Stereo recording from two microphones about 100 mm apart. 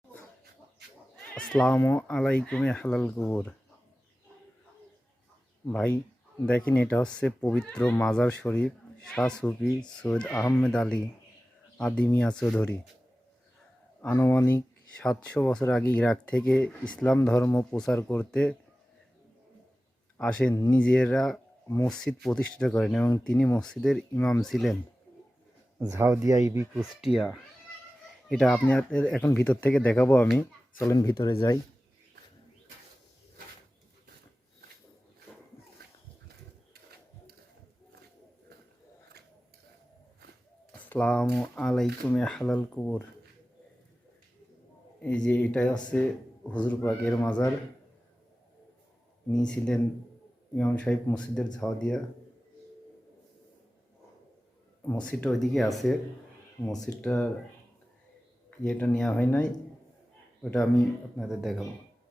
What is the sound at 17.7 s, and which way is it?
Speech, 5° left (ahead or behind).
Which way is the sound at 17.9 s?
20° left (ahead or behind).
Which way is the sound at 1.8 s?
25° left (ahead or behind).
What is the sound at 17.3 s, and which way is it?
Speech, 25° left (ahead or behind).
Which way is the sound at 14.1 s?
20° left (ahead or behind).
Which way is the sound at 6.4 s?
15° left (ahead or behind).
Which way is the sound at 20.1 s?
10° left (ahead or behind).